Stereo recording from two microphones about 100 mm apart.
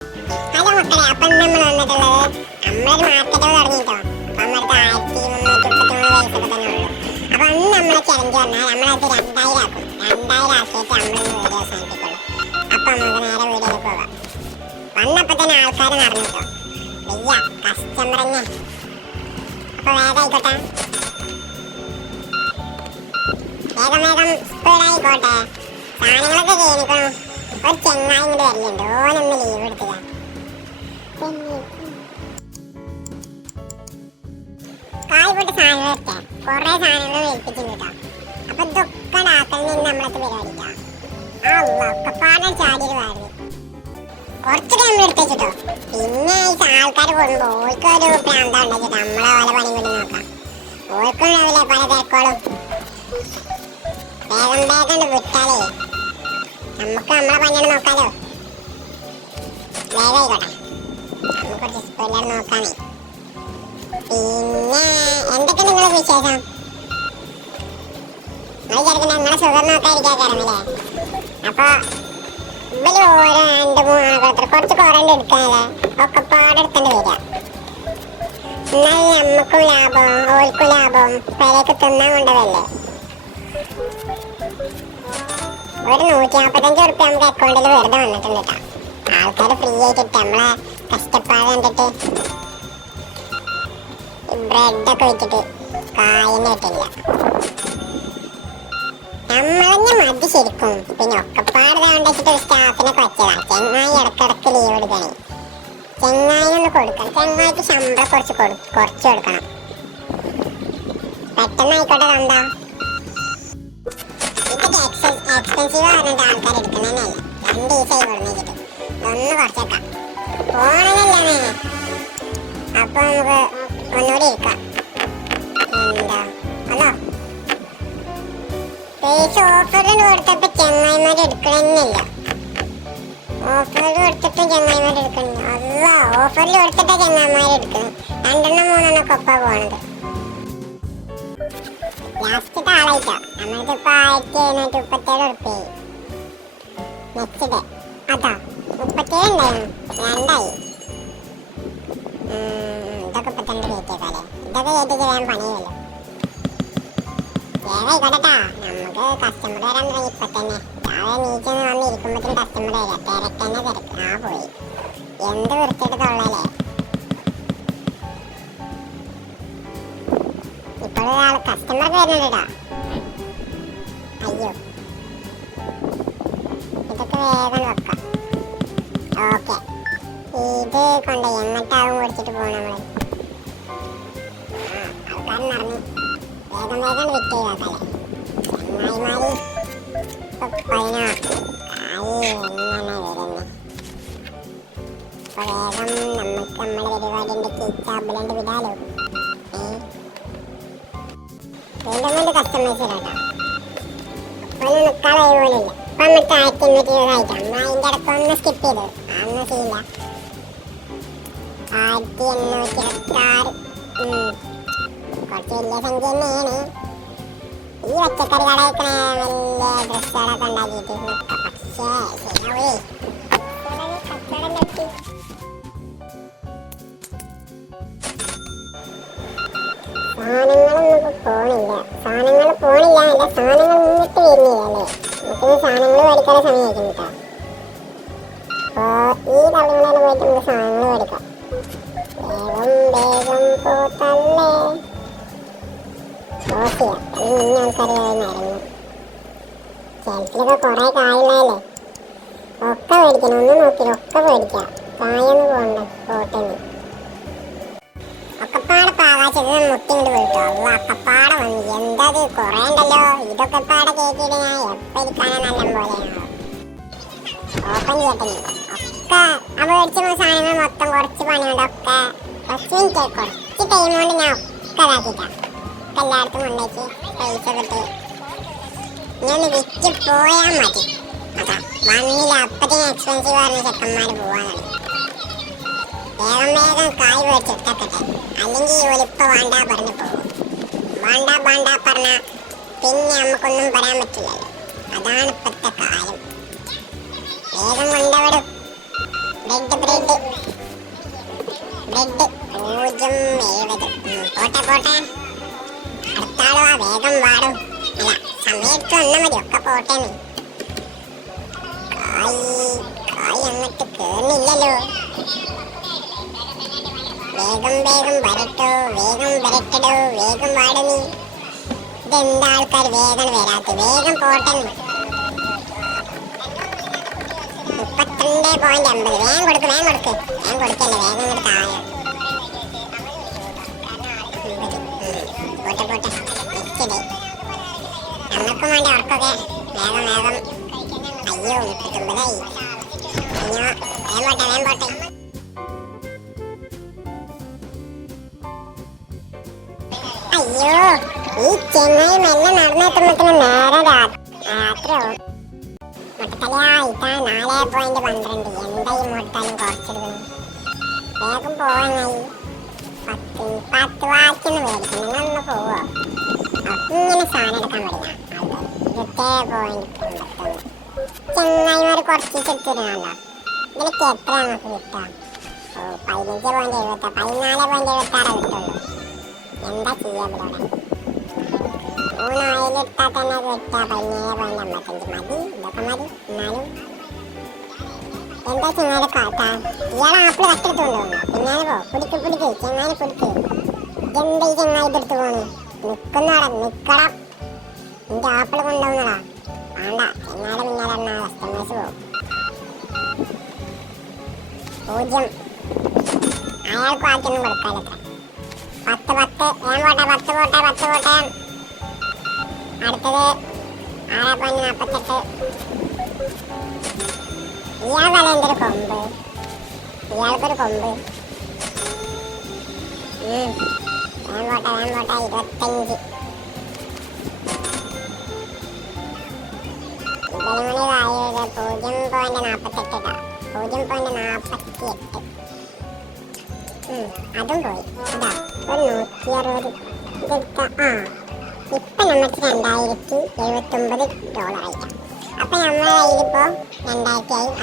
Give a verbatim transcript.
Hello മക്കളെ, അപ്പം നമ്മൾ വന്നിട്ടുള്ളത് നമ്മളൊരു മാർക്കറ്റ് തുടങ്ങിയിട്ടോ. അപ്പം നമ്മൾക്ക് ആയിരത്തി മുന്നൂറ്റി മുപ്പത്തി മൂന്ന് പൈസ തന്നെ ഉള്ളൂ. അപ്പം അന്ന് നമ്മളെ ചലഞ്ച് പറഞ്ഞാൽ നമ്മളത് രണ്ടായിരം ആക്കും. രണ്ടായിരം ആക്കിയിട്ട് നമ്മളൊന്ന് വീഡിയോ അവസാനിപ്പിക്കുള്ളൂ. അപ്പം നമുക്ക് നേരെ വീഡിയോയിൽ പോകാം. വന്നപ്പോൾ തന്നെ ആൾക്കാർ നടന്നിട്ടോ. വയ്യ കസ്റ്റമർ തന്നെ. അപ്പോൾ വേഗം ആയിക്കോട്ടെ, വേഗം വേഗം സ്പീഡായിക്കോട്ടെ. സാധനങ്ങളൊക്കെ കേൾക്കണം. ഒരു ചെങ്ങായി ഇങ്ങോട്ട് വരലുണ്ട്. ഓനൊന്ന് ലീവ് എടുത്തുക. കായ്പോട്ട് സാധനങ്ങൾ എടുത്തേ. കുറേ സാധനങ്ങൾ ഏൽപ്പിച്ചിട്ടുണ്ട് കേട്ടോ. അപ്പൊ ഇതൊക്കെ ആക്കലിൽ നിന്ന് നമ്മളത് പരിപാടിക്കാം. ആ ഒക്കെപ്പാടം ചാടിയത് വാങ്ങി കുറച്ച് ടൈം എടുത്ത് വെച്ചിട്ടോ. പിന്നെ ഈ ആൾക്കാർ പോകുമ്പോ ഓൾക്കൊരു പ്രാന്ത ഉണ്ടാക്കിട്ടോ. നമ്മളെ ഓല പണി കൂടി നോക്കാം. ഓൾക്കും രാവിലെ പല തിരക്കോളും. വേഗം വേഗം വിട്ടാലേ നമുക്ക് നമ്മളെ പണിയാണ് നോക്കാലോ. വേഗം ആയിക്കോട്ടെ, നമുക്ക് കുറച്ച് സ്പീഡിലാണ് നോക്കാമേ. പിന്നെ എന്തൊക്കെ നിങ്ങളെ വിശേഷം? നിങ്ങൾ ചേർക്കുന്ന നിങ്ങളെ സുഖം നോക്കാതിരിക്കാറല്ലേ? അപ്പൊ ഇവര് ഓരോ രണ്ട് മൂന്നാൾക്കാർ കുറച്ച് കുറേണ്ട എടുക്കാനല്ലേ ഒക്കെ പാടെടുത്തേണ്ടി വരിക. എന്നാൽ നമ്മക്കും ലാഭം ഓൽക്കും ലാഭം. വിലക്ക് തിന്നാൻ കൊണ്ടതല്ലേ. ഒരു നൂറ്റി നാൽപ്പത്തഞ്ച് ഉറുപ്പ്യ നമുക്ക് അക്കൗണ്ടിൽ വെറുതെ വന്നിട്ടുണ്ട് കേട്ടോ. ആൾക്കാർ ഫ്രീ ആയിട്ടിട്ട് നമ്മളെ കഷ്ടപ്പാട് കണ്ടിട്ട് ബ്രെഡൊക്കെ വെച്ചിട്ട് കായൊന്നും കിട്ടില്ല. നമ്മളന്നെ മതി ശരിക്കും. പിന്നെ ഒക്കെപ്പാട് കൊണ്ടുവച്ചിട്ട് ഒരു സ്റ്റാഫിനൊക്കെ വെച്ചതാ. ചെങ്ങായി ഇടക്കിടക്ക് ലീവ് എടുക്കണേ. ചെങ്ങായിനൊന്ന് കൊടുക്കണം. ചെങ്ങായിക്ക് ശമ്പളം കുറച്ച് കുറച്ച് കൊടുക്കണം. പെട്ടെന്ന് ആയിക്കോട്ടെ. കണ്ടാ ഇതൊക്കെ എക്സ്പെൻസീവ് പറഞ്ഞിട്ട് ആൾക്കാർ എടുക്കണതന്നെയല്ല. രണ്ട് ദിവസമായി കൊടുന്നിട്ട് ഒന്ന് കുറച്ചേക്കാം. പോണതല്ലേ അപ്പൊ നമുക്ക് ഒന്നുകൂടി ഇരിക്കാം. എന്താ ഹലോ പൈസ ഓഫറിന് കൊടുത്തപ്പോ ചെങ്ങായിമാർ എടുക്കണമെന്നില്ല. ഓഫറിൽ കൊടുത്തിട്ടും ചെങ്ങായിമാർ എടുക്കണില്ല. അല്ല ഓഫറിൽ കൊടുത്തിട്ടാ ചെങ്ങായിമാർ എടുക്കണം. രണ്ടെണ്ണം മൂന്നെണ്ണം കൊപ്പാ പോണത്. ലാസ്റ്റത്തെ ആളായിട്ടോ. നമ്മളിതിപ്പോ ആയിരത്തി എഴുന്നൂറ്റി മുപ്പത്തേഴ് ഉറുപ്പ്യായി. നെക്സ്റ്റ് ഡേ അതാ മുപ്പത്തേഴ് ഉണ്ടായിരുന്നു. രണ്ടായി. ഇതൊക്കെ ഇപ്പൊ തന്നെ കയറ്റിയേക്കാല്ലേ. ഇതൊക്കെ കയറ്റിച്ച് വേഗം പണിയല്ലോ. വേഗം ആയിക്കോട്ടെട്ടാ. നമുക്ക് കസ്റ്റമർ വരാൻ തുടങ്ങി ഇപ്പൊ തന്നെ. രാവിലെ നീച്ചൊന്ന് വന്ന് ഇരിക്കുമ്പോഴത്തേക്കും കസ്റ്റമർ വരിക. തിരക്കന്നെ തിരക്ക്. ആ പോയി എന്ത് വൃത്തിയിട്ട് തൊള്ളല്ലേ. ഇപ്പോഴും ആൾ കസ്റ്റമർക്ക് വരുന്നുണ്ടാ. അയ്യോ ഇതൊക്കെ വേഗം വെക്കാം. ഓക്കെ ഇത് കൊണ്ട് എങ്ങട്ടാവും കുടിച്ചിട്ട് പോകണം നമ്മള്. ആൾക്കാർ നടന്ന് വേഗം വേഗം വിറ്റ് ചെയ്താക്കല്ലേ. ചെങ്ങായിമാര് പതിനോ ആയി എങ്ങനെ വരുന്നേ. അപ്പൊ വേഗം നമുക്ക് നമ്മളെ പരിപാടിന്റെ ചീച്ചാബിലണ്ട് വിടാലോ. വീണ്ടും വീണ്ടും കസ്റ്റമേഴ്സ് വരാട്ടോ. ഒന്ന് നിൽക്കാതെ പോലില്ല. ഇപ്പൊ നമുക്ക് ആയിരത്തി എണ്ണൂറ്റി ഇരുപതായിട്ടാ. നമ്മൾ അതിൻ്റെ ഇടയ്ക്ക് ഒന്ന് സ്കിപ്പ് ചെയ്തു. അതൊന്നും ചെയ്യില്ല. ആയിരത്തി എണ്ണൂറ്റി ഇരുപത്തി ആറ് കുറച്ച് വലിയ സംഖ്യ തന്നെയാണ്. ഈ പച്ചക്കറി കട വെക്കണ വലിയ ഡ്രസ്സുകളൊക്കെ ഉണ്ടാക്കിയിട്ട് പക്ഷേ ശരിയാവേ കച്ചവടം കെട്ടി സാധനങ്ങളൊന്നും പോണില്ല സാധനങ്ങൾ പോണില്ല അല്ല സാധനങ്ങൾ നിന്നിട്ട് വരുന്നില്ല അല്ലേ നമുക്കിന്ന് സാധനങ്ങൾ മേടിക്കാനുള്ള സമയമായിരിക്കും കേട്ടോ. അപ്പോൾ ഈ തവണ പോയിട്ട് നമുക്ക് സാധനങ്ങൾ മേടിക്കാം. വേഗം വേഗം പോത്തല്ലേ ഓക്കെയാ. ഈ മൂന്ന് ആൾക്കാർ നടന്നു ചേലത്തിലൊക്കെ കുറേ കായുള്ളതല്ലേ ഒക്കെ മേടിക്കണം. ഒന്നും നോക്കില്ല ഒക്കെ മേടിക്കാം. കായൊന്നും പോകണ്ട പോട്ടെന്ന് ഒക്കപ്പാടെ പാകാച്ചത് മുട്ടിങ്ങോട്ട് പോയിട്ടോ. അല്ല അക്കപ്പാടെ വന്നു എന്തത് കുറേ ഉണ്ടല്ലോ. ഇതൊക്കെ പാടെ കയറ്റിയിട്ട് ഞാൻ എപ്പോൾ ഇരിക്കാനാ നല്ല പോലെയാണോ ഓപ്പൺ ചെയ്യട്ടെ. ഒക്കെ ആ മേടിച്ച സാധനങ്ങൾ മൊത്തം കുറച്ച് പണിയുണ്ട്. ഒക്കെ കുറച്ച് മിനിറ്റ് കുറച്ച് ടൈം കൊണ്ട് ഞാൻ ഒക്കെ ഇതാക്കിയിട്ടാണ് ഒക്കെ എല്ലായിടത്തും കൊണ്ടേക്ക് പൈസ കിട്ടി ഇനി ഒന്ന് വിറ്റ് പോയാൽ മതി. അതാ വന്നില്ല അപ്പത്തിന് എക്സ്പെൻസീവ് ആയിരുന്ന ചെക്കന്മാർ പോവാനാണ്. വേഗം വേഗം കായ് മേടിച്ചെടുത്തട്ടെ അല്ലെങ്കിൽ ഒലിപ്പ വേണ്ട പറഞ്ഞു പോകും. വേണ്ട വേണ്ട പറഞ്ഞ പിന്നെ നമുക്കൊന്നും പറയാൻ പറ്റില്ലല്ലോ. അതാണ് ഇപ്പോഴത്തെ കാര്യം. വേഗം കൊണ്ടവിടും. ബ്രെഡ് ബ്രെഡ് ബ്രെഡ് പൂജ്യം എഴുപത് പോട്ടെ പോട്ടെ അടുത്താളോ ആ വേഗം വാടും. അല്ല സമയത്ത് വന്നാൽ മതി ഒക്കെ പോട്ടേന്ന്. കായ് കായ് അങ്ങോട്ട് കേറുന്നില്ലല്ലോ. വേഗം വേഗം വരട്ടോ വേഗം വരട്ടടോ വേഗം വാടണി. ഇതെന്താ ആൾക്കാർ വേഗം വരാത്ത വേഗം പോട്ടെന്ന്. മുപ്പത്തിരണ്ട് പോയിന്റ് അമ്പത് വേഗം കൊടുക്ക് വേഗം കൊടുക്ക് വേഗം കൊടുക്കല്ലേ വേഗം ഇങ്ങോട്ട് താഴെ പോട്ടെ പോട്ടെ വെച്ചടേ നമ്മൾക്കും വേണ്ട അവർക്കൊക്കെ വേഗം വേഗം. അയ്യോ മുപ്പത്തൊമ്പതായി അയ്യോ വേഗം പോട്ടെ വേഗം പോട്ടെ. അയ്യോ ഈ ചെങ്ങായി മെല്ലെ നടന്നെത്തുമ്പോഴത്തേനും നേരെ രാത്രിയാവും. മുട്ടത്തലയാ ഇതാ നാല് പോയിന്റ് പന്ത്രണ്ട് എന്താ ഈ മുട്ടാലും കുറച്ചെടുക്കുന്നു. വേഗം പോവാങ്ങായി പത്ത് പത്ത് വാക്കിന്ന് മേടിക്കും. നിങ്ങളൊന്ന് പോവോ ഇങ്ങനെ സാധനം എടുക്കാൻ പറ്റില്ല. ഇരുപത്തേ പോയിന്റ് പത്തൊന്ന് ചെങ്ങായിമാർ കുറച്ച് എടുത്തിരുന്നല്ലോ. ഇതിനൊക്കെ എത്ര നമുക്ക് കിട്ടാം. ഓ പതിനഞ്ച് പോയിന്റ് എഴുപത്തി പതിനാല് പോയിന്റ് എഴുപത്തി ആറ് കിട്ടുള്ളൂ. എന്താ ചെയ്യാ ഇവിടെ മൂന്ന് ഓയിലിട്ടാൽ തന്നെ കിട്ടുക പതിനേഴ് പോയിന്റ് അമ്പത്തഞ്ച് മതി. ഇതൊക്കെ മതി. എന്നാലും എന്താ ചെങ്ങായി കാട്ടാ ഇയാളെ ആപ്പിൾ കട്ടെടുത്ത് കൊണ്ടുപോകുന്നു. പിന്നാലെ പോ പിടിക്ക് പിടിക്ക് ചെങ്ങായി പിടിക്ക്. ഇതെന്താ ഈ ചെങ്ങായി ഇതെടുത്ത് പോണ് നിൽക്കുന്നവിടെ നിൽക്കണം. നിന്റെ ആപ്പിൾ കൊണ്ടുപോകുന്നടാ വേണ്ട. ചെങ്ങായുടെ പിന്നാലെ പറഞ്ഞാൽ കസ്റ്റമേഴ്സ് പോകും. പൂജ്യം അയാൾക്ക് ബാക്കിയൊന്നും കൊടുക്കാനത്ര. പത്ത് പത്ത് വേഗം പോട്ടെ പത്ത് പോട്ടെ പത്ത് പോട്ടെ. അടുത്തത് ആറ് പോയിന്റ് നാൽപ്പത്തെട്ട്. ഇയാൾ തല എന്തൊരു കൊമ്പ് ഇയാൾക്കൊരു കൊമ്പ്. വേഗം പോട്ടെ വേഗം പോട്ടെ ഇരുപത്തഞ്ച്. ഇതങ്ങനെ വായത് പൂജ്യം പോയിന്റ് നാൽപ്പത്തെട്ട് ഇട്ടാ പൂജ്യം പോയിന്റ് നാൽപ്പത്തി എട്ട്. അതും പോയി. ഇതാ ഒരു നൂറ്റി അറുപത് ഇതെടുത്ത ആ ഇപ്പം നമുക്ക് രണ്ടായിരത്തി എഴുപത്തൊമ്പത് ഡോളർ ആയിട്ടാണ്. അപ്പം നമ്മളെ കയ്യിലിപ്പോൾ രണ്ടായിരത്തി ആയി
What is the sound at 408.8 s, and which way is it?
Speech, 20° right (ahead or behind).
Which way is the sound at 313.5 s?
65° right (ahead or behind).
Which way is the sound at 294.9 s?
60° right (ahead or behind).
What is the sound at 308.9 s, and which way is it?
Music, 55° right (ahead or behind).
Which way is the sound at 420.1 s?
15° right (ahead or behind).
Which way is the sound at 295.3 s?
55° right (ahead or behind).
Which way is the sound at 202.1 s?
30° right (ahead or behind).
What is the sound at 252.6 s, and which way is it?
Speech, 45° right (ahead or behind).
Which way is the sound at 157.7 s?
40° right (ahead or behind).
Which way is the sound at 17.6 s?
70° right (ahead or behind).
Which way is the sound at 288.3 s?
85° right.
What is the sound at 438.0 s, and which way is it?
Speech, centre (ahead or behind).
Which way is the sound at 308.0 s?
50° right (ahead or behind).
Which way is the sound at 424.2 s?
25° right (ahead or behind).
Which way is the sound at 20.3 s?
65° right (ahead or behind).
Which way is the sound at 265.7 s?
30° right (ahead or behind).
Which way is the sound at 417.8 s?
15° right (ahead or behind).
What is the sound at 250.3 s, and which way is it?
Speech, 35° right (ahead or behind).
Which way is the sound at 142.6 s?
10° right (ahead or behind).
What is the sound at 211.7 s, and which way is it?
Music, 35° right (ahead or behind).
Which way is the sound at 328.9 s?
90° right.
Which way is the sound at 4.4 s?
10° right (ahead or behind).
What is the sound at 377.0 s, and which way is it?
Speech, 20° right (ahead or behind).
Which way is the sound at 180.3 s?
35° right (ahead or behind).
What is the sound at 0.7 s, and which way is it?
Speech, 30° right (ahead or behind).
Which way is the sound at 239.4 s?
30° right (ahead or behind).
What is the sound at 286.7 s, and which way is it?
Music, 60° right (ahead or behind).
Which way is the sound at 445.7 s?
40° right (ahead or behind).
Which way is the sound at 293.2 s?
40° right (ahead or behind).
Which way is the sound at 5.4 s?
5° right (ahead or behind).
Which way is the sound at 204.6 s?
Centre (ahead or behind).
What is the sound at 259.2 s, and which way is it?
Speech, 30° right (ahead or behind).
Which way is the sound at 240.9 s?
40° right (ahead or behind).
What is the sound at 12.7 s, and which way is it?
Music, 60° right (ahead or behind).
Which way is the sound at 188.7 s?
35° right (ahead or behind).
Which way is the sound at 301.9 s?
20° right (ahead or behind).